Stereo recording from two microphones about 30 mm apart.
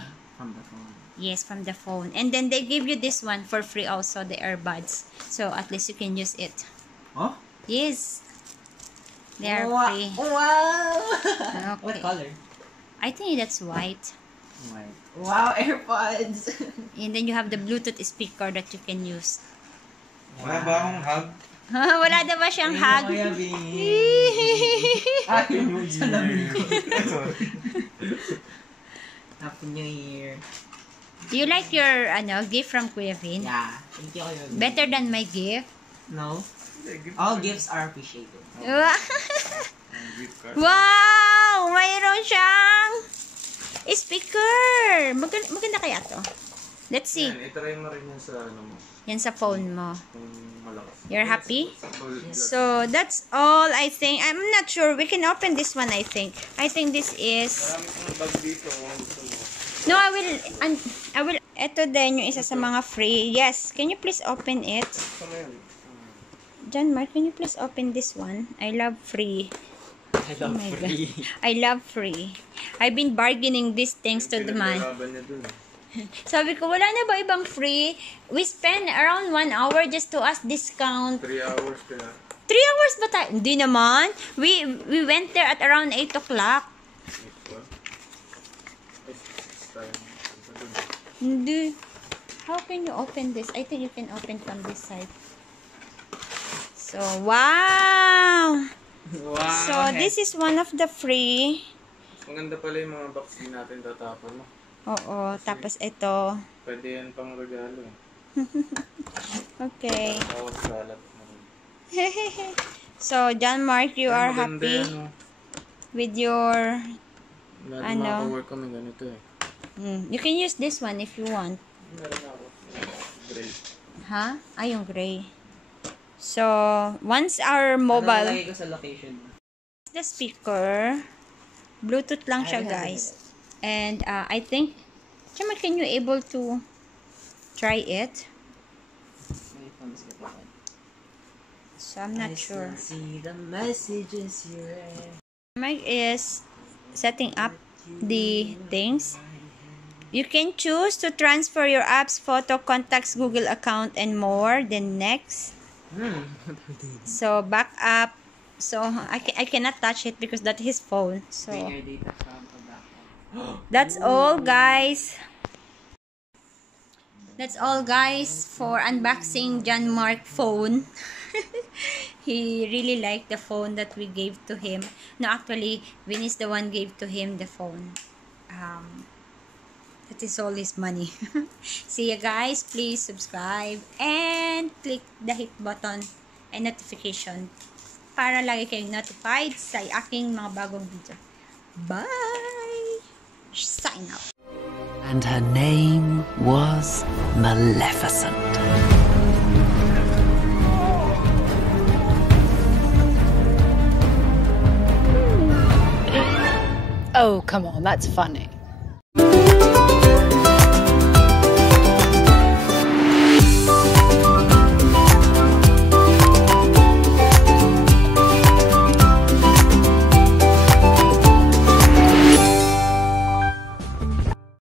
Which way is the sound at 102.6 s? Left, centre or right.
Right.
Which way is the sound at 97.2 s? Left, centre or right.
Left.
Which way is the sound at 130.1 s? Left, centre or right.
Centre.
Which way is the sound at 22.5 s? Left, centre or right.
Centre.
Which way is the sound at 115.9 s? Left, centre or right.
Centre.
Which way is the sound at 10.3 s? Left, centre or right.
Centre.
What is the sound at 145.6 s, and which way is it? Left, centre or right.
Speech, centre.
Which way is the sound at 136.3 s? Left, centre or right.
Centre.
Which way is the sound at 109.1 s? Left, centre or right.
Centre.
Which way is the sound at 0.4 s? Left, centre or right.
Right.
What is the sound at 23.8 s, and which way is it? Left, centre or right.
Speech, centre.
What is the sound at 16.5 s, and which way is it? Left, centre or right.
Child singing, centre.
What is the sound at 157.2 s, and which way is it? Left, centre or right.
A woman's voice, centre.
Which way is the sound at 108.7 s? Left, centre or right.
Centre.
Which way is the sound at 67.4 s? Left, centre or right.
Left.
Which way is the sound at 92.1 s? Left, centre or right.
Centre.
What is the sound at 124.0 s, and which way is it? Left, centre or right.
A woman's voice, centre.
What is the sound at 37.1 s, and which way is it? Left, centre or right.
A man's voice, right.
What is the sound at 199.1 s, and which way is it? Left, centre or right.
Music, centre.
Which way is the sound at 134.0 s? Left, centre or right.
Centre.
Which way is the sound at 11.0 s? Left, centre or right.
Centre.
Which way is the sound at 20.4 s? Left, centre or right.
Right.